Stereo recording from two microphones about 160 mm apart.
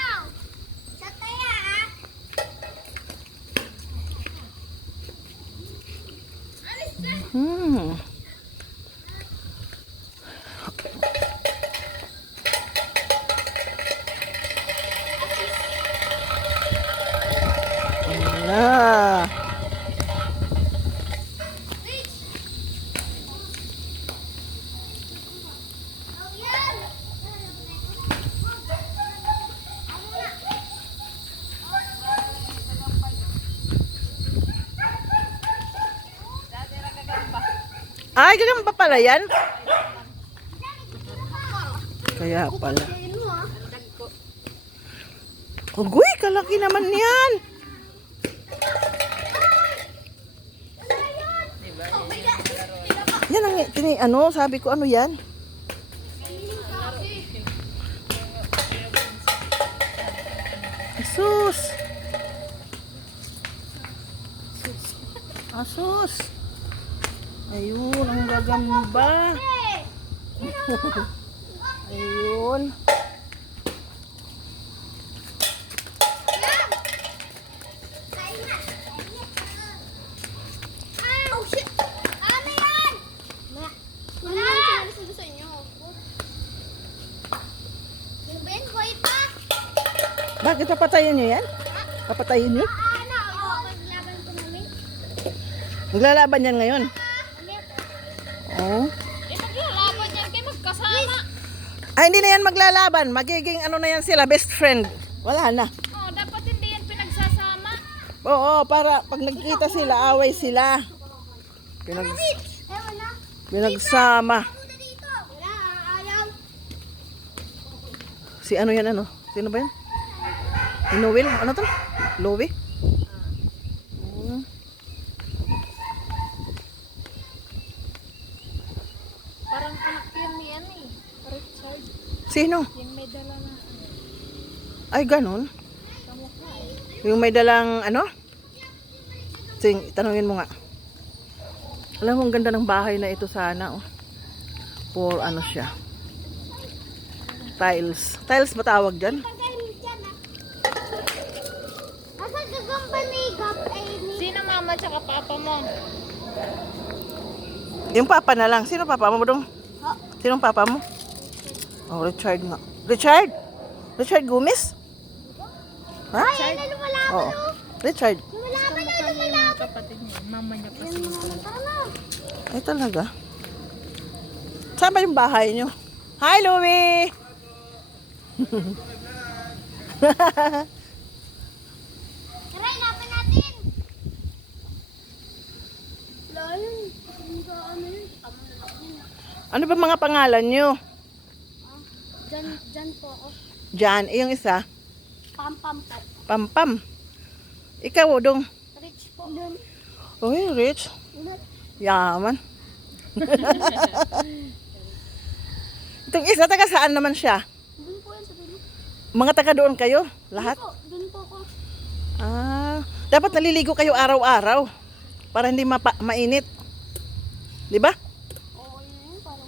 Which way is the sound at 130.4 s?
30° left (ahead or behind).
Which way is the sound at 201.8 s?
10° right (ahead or behind).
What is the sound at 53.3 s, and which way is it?
Speech, 10° right (ahead or behind).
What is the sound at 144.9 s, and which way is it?
Speech, 5° right (ahead or behind).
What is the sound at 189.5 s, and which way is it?
Speech, 5° right (ahead or behind).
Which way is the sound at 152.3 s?
5° right (ahead or behind).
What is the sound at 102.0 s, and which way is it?
A woman's voice, 20° right (ahead or behind).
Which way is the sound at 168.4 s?
55° right (ahead or behind).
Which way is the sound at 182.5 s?
30° right (ahead or behind).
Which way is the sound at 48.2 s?
90° left.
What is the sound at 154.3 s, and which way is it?
Speech, 55° left (ahead or behind).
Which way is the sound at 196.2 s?
5° right (ahead or behind).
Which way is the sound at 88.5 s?
55° right (ahead or behind).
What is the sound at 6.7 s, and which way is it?
Children playing, 80° right.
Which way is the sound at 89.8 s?
40° right (ahead or behind).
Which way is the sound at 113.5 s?
20° right (ahead or behind).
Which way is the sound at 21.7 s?
35° right (ahead or behind).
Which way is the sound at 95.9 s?
50° right (ahead or behind).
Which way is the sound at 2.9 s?
70° right (ahead or behind).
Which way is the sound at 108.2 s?
20° right (ahead or behind).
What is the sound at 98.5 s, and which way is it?
Speech, 20° right (ahead or behind).